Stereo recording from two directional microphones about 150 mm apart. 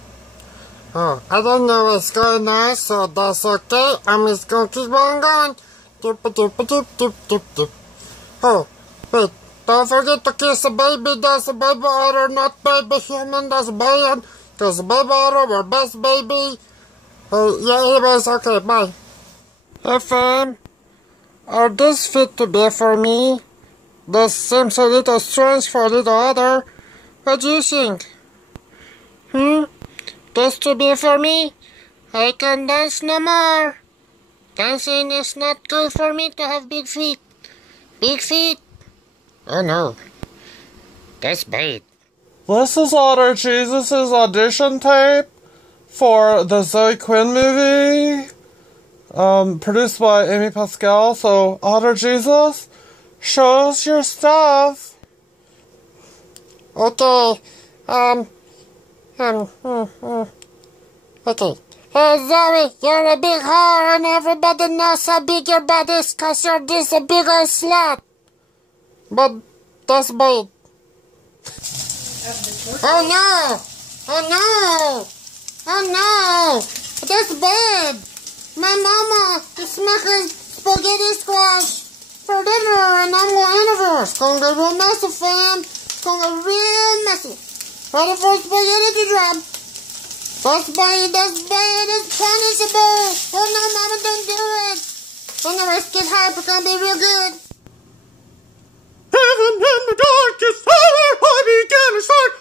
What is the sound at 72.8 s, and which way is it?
A child's voice, centre (ahead or behind).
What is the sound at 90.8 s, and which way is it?
Music, 10° left (ahead or behind).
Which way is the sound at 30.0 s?
25° left (ahead or behind).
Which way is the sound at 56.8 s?
5° left (ahead or behind).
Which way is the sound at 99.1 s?
10° left (ahead or behind).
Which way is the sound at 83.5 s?
10° left (ahead or behind).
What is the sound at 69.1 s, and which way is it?
A child's voice, 5° left (ahead or behind).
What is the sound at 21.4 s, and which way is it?
Speech, 25° left (ahead or behind).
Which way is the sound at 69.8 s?
5° left (ahead or behind).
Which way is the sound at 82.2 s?
30° left (ahead or behind).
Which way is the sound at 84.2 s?
40° left (ahead or behind).